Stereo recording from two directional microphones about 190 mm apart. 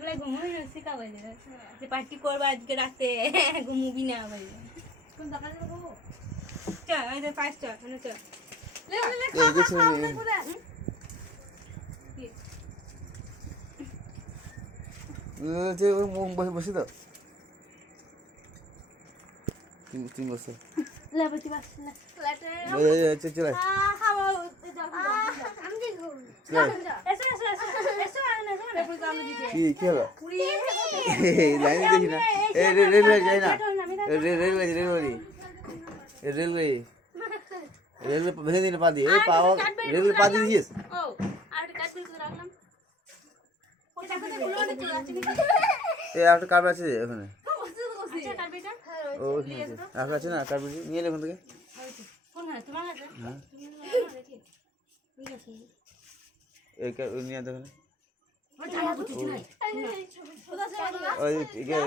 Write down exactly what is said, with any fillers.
ঘুমোই শিখা বলছে যে পার্টি করবো আজকে রাতে ঘুমুবি না বলছে চল ওই যে পাঁচ চল চল বসে বসে তো তিন বছর কি কি হলো লাইন দেখি না রেলওয়ে যাই না রেলওয়ে রেলওয়ে রেলওয়ে রেলওয়ে ভেঙে দিলে পা দিয়ে এই পাওয়া রেলওয়ে পা দিয়ে দিয়েছিস ও আর কাটবিল করে রাখলাম ওটা কত গুলো তো আছে এই আর কাটবে আছে ওখানে আচ্ছা কাটবিটা ও আর আছে না কাটবি নিয়ে নে ওখান থেকে কোন আছে তোমার আছে হ্যাঁ দেখি ঠিক আছে এই নিয়ে দেখো ও জানা কিছু নাই ওই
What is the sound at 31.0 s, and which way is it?
A child's voice, 10° right (ahead or behind).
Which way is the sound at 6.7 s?
15° right (ahead or behind).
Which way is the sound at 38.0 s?
25° right (ahead or behind).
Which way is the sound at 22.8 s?
35° right (ahead or behind).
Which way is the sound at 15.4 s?
35° right (ahead or behind).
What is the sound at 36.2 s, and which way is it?
Speech, 25° right (ahead or behind).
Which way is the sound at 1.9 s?
20° right (ahead or behind).